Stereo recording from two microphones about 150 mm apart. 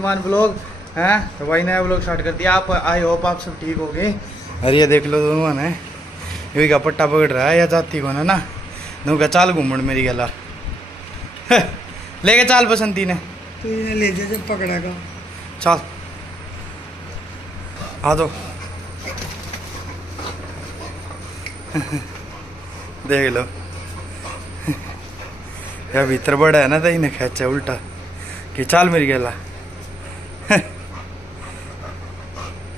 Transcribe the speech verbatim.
Blog हैं तो भाई नया ब्लॉग स्टार्ट कर दिया। आप आई होप आप सब ठीक हो गए। अरे ये देख लो दोनों ने ये का पट्टा पकड़ रहा है या जाती को ना ना दोनों का चाल घूमण मेरी गला लेके चाल बसंती ने तो इन्हें ले जा जब पकड़ेगा चाल आ दो देख लो या भीतर बड़ा है ना तो इन्हें खेचा उल्टा कि चाल मेरी गला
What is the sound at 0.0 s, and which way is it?
A man's voice, 10° left (ahead or behind).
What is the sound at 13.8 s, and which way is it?
Speech, 90° left.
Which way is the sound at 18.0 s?
5° left (ahead or behind).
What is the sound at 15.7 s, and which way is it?
A man's voice, 10° left (ahead or behind).